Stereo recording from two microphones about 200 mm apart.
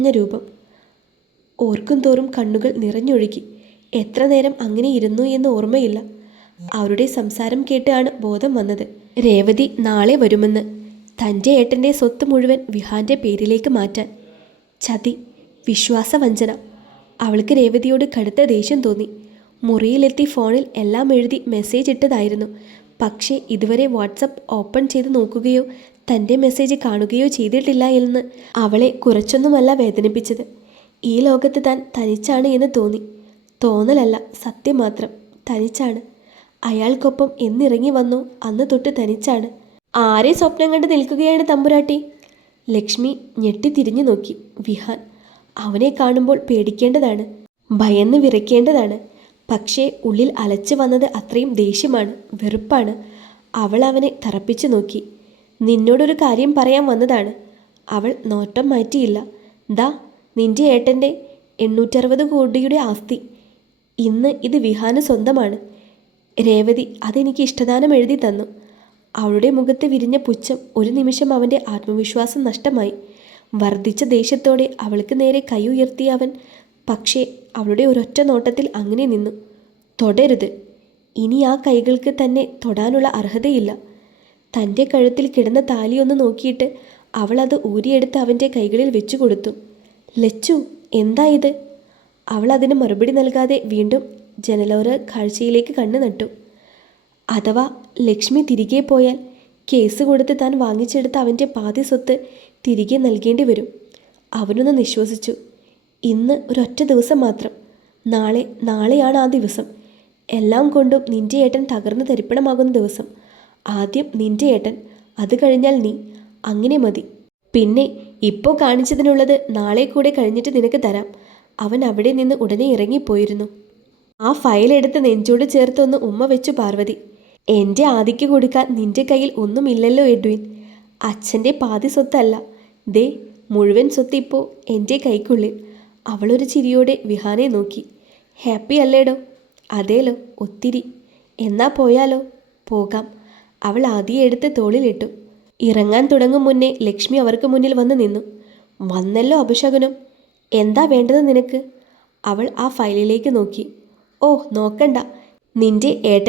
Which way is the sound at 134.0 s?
40° right (ahead or behind).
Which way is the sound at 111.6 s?
40° right (ahead or behind).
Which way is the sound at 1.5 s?
40° right (ahead or behind).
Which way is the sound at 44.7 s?
35° right (ahead or behind).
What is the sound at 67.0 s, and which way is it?
A woman's voice, 40° right (ahead or behind).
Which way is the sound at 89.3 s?
40° right (ahead or behind).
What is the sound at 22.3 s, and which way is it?
A woman's voice, 40° right (ahead or behind).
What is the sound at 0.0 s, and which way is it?
A woman's voice, 35° right (ahead or behind).